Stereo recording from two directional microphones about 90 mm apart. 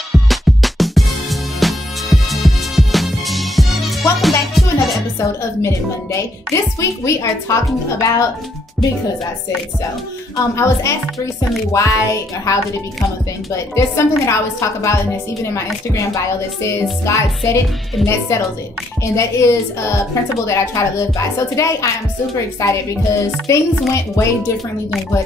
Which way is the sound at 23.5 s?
35° left (ahead or behind).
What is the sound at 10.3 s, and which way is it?
Speech, 35° left (ahead or behind).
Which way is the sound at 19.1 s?
35° left (ahead or behind).